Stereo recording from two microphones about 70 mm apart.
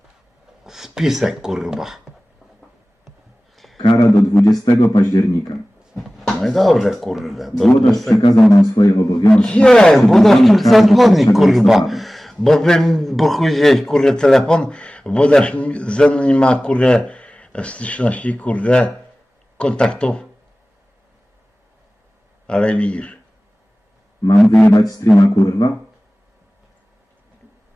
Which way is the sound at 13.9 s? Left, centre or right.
Centre.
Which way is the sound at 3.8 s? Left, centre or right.
Left.